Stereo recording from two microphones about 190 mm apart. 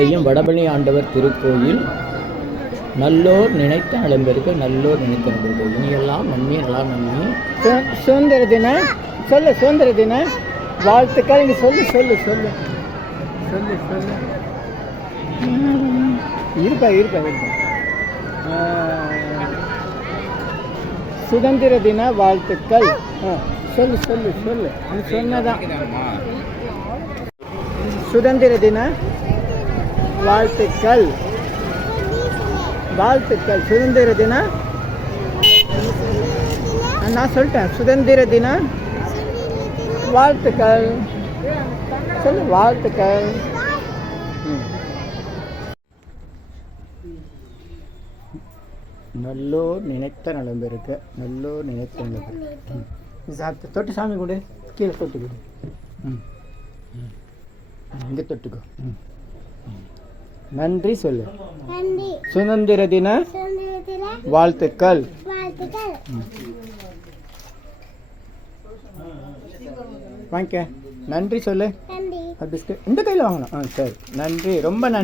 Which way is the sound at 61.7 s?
20° left (ahead or behind).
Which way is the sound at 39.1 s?
15° left (ahead or behind).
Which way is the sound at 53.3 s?
20° left (ahead or behind).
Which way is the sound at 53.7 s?
10° left (ahead or behind).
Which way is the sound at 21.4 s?
5° left (ahead or behind).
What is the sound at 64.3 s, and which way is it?
Speech, centre (ahead or behind).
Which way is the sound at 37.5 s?
Centre (ahead or behind).